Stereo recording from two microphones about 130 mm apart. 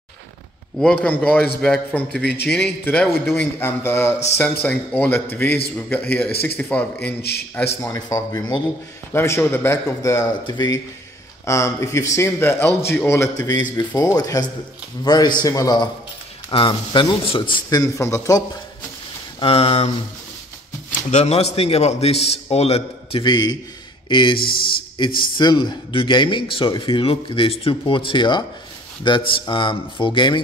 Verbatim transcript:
Welcome guys back from T V Genie. Today we're doing um, the Samsung OLED T Vs. We've got here a sixty-five inch S ninety-five B model. Let me show you the back of the T V. Um, if you've seen the L G OLED T Vs before, it has very similar um, panel, so it's thin from the top. Um, the nice thing about this OLED T V is it's still do gaming. So if you look, there's two ports here. That's um, for gaming.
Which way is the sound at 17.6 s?
25° left (ahead or behind).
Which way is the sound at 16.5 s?
40° left (ahead or behind).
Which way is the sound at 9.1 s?
20° left (ahead or behind).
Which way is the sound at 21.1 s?
55° left (ahead or behind).